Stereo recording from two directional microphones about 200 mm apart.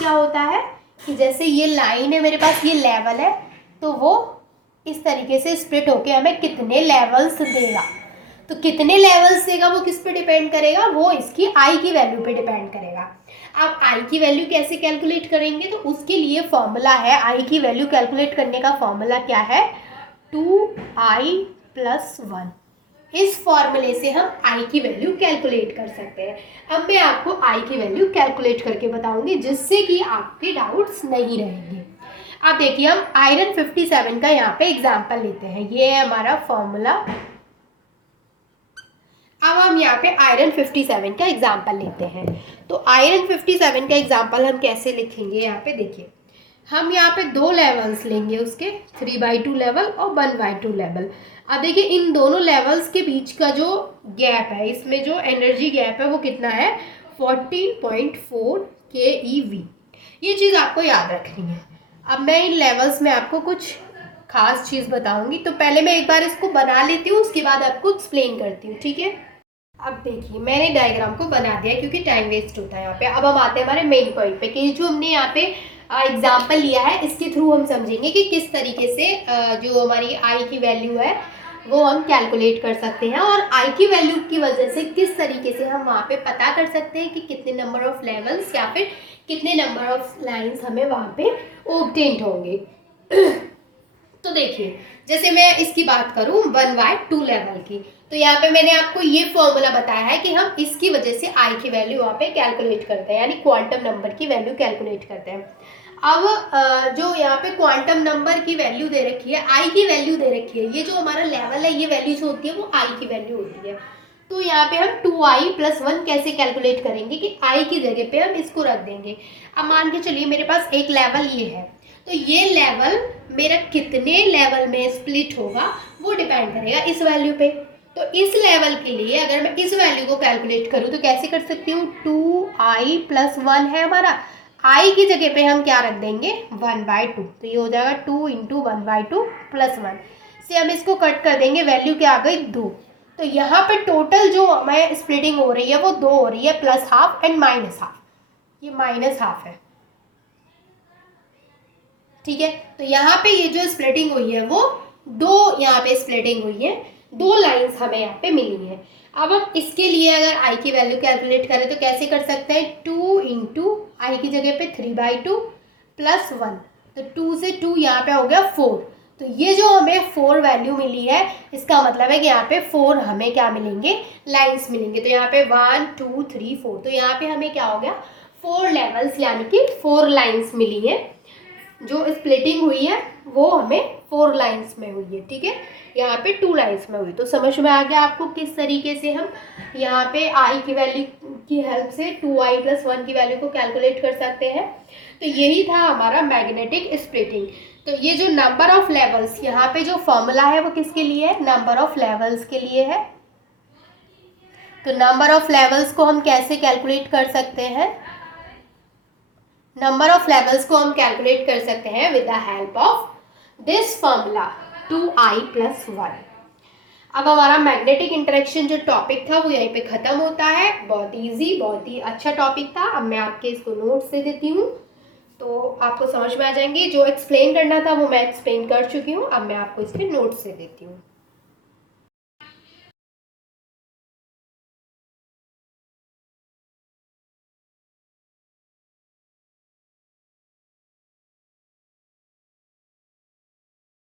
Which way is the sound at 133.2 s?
40° right (ahead or behind).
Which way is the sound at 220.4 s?
45° right (ahead or behind).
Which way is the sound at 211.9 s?
35° right (ahead or behind).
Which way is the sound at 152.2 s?
40° right (ahead or behind).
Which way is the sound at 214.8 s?
10° left (ahead or behind).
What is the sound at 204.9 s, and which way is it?
A woman's voice, 40° right (ahead or behind).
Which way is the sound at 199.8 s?
40° right (ahead or behind).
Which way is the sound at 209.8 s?
40° right (ahead or behind).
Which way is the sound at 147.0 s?
40° right (ahead or behind).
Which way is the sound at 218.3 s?
40° right (ahead or behind).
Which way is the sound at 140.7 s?
40° right (ahead or behind).